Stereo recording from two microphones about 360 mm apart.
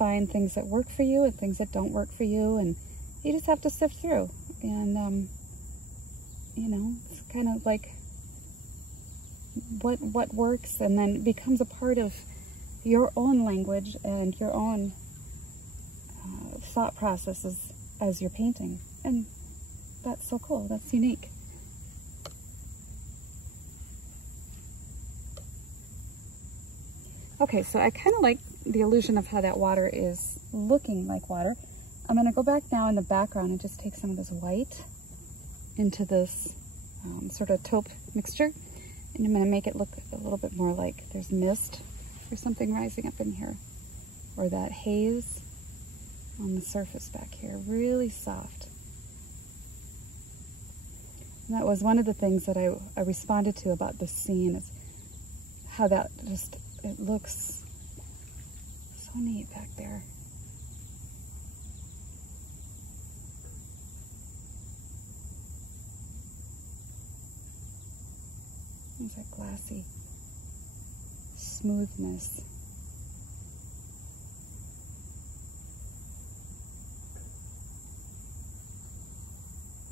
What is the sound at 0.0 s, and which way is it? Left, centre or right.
Speech, right.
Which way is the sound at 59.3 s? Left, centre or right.
Right.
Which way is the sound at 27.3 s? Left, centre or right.
Right.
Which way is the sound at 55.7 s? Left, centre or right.
Right.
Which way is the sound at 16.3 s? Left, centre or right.
Centre.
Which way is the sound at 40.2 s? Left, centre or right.
Centre.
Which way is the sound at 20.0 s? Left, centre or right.
Centre.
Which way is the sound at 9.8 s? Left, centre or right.
Right.